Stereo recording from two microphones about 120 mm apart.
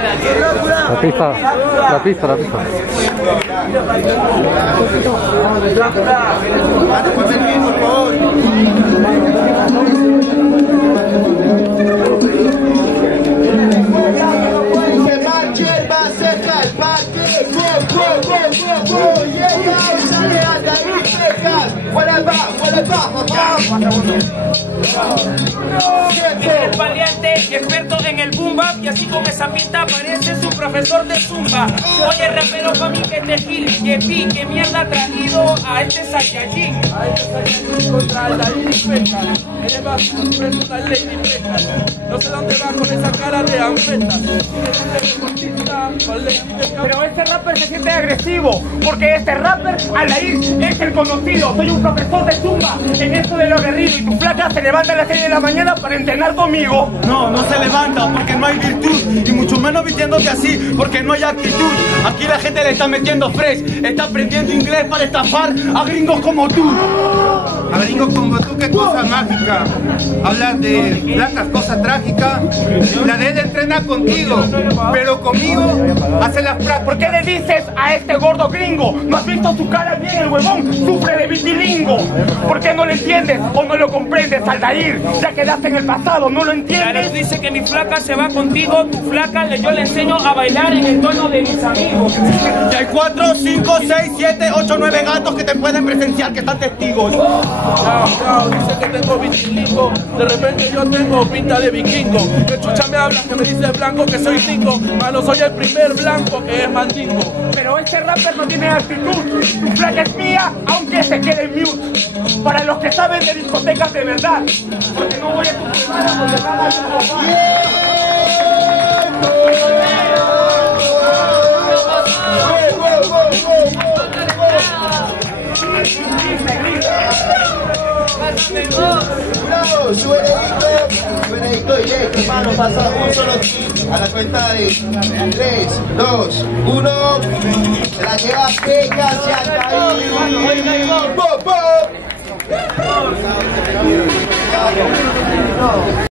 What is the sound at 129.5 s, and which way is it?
Speech, 15° left (ahead or behind).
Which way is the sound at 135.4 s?
15° left (ahead or behind).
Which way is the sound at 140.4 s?
20° right (ahead or behind).